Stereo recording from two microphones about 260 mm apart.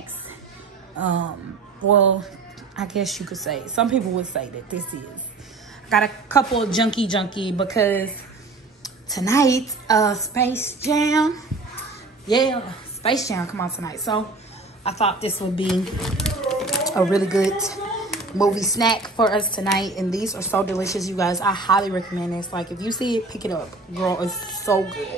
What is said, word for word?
Um, well, I guess you could say, some people would say that this is. Got a couple of junky junky because tonight, uh, Space Jam. Yeah, Space Jam come on tonight. So I thought this would be a really good movie snack for us tonight. And these are so delicious, you guys. I highly recommend this. Like, if you see it, pick it up. Girl, it's so good.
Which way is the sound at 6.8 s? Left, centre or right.
Centre.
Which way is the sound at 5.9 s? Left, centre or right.
Centre.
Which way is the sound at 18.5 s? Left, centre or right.
Centre.